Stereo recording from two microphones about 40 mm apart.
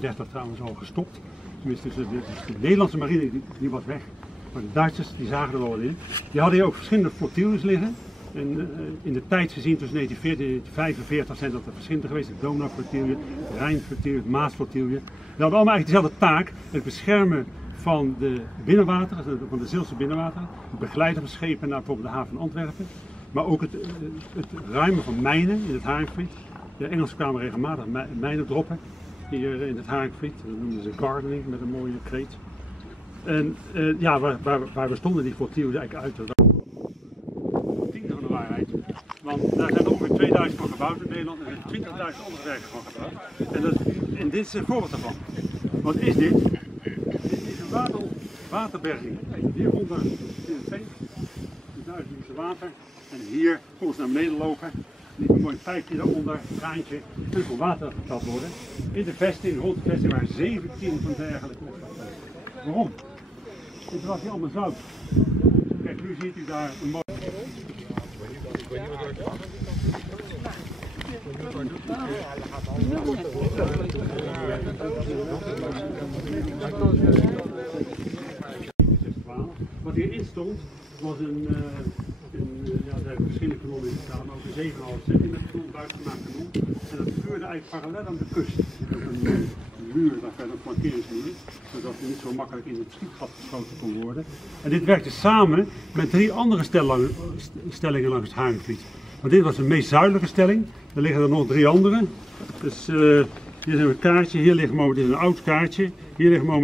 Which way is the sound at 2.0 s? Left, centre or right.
Right.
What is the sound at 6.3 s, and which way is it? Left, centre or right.
Speech, centre.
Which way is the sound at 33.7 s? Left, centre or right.
Left.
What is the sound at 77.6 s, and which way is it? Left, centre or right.
Speech, centre.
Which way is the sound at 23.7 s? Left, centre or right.
Left.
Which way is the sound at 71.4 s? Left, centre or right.
Right.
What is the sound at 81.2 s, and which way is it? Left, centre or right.
Speech, centre.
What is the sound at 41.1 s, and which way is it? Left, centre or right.
Speech, centre.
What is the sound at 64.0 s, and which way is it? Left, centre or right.
Speech, centre.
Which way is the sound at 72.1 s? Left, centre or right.
Centre.